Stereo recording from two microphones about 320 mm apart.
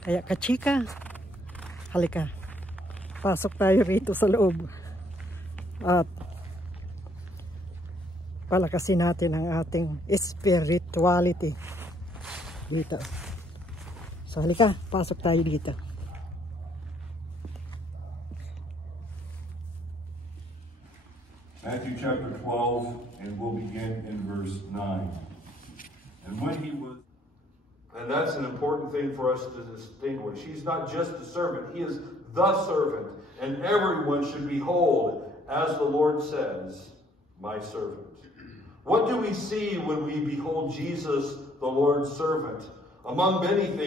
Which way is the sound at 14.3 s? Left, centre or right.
Centre.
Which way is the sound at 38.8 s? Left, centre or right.
Centre.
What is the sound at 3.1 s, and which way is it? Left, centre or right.
Speech, centre.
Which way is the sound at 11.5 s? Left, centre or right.
Centre.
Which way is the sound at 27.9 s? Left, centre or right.
Centre.